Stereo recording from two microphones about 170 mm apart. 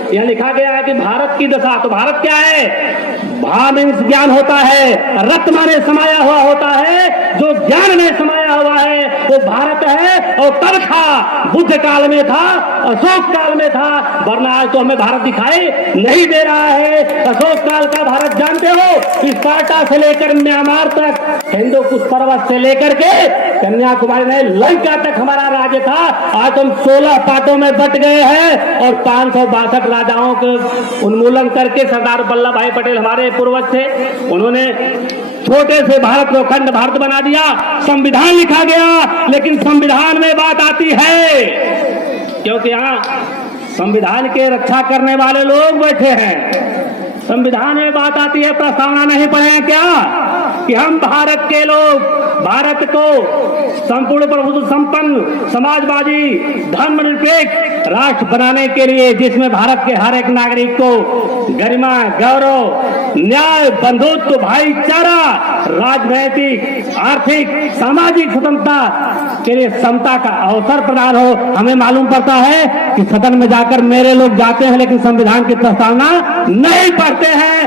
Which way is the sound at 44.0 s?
35° right (ahead or behind).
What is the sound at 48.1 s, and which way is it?
A man's voice, 30° right (ahead or behind).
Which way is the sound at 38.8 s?
35° right (ahead or behind).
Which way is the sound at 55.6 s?
35° right (ahead or behind).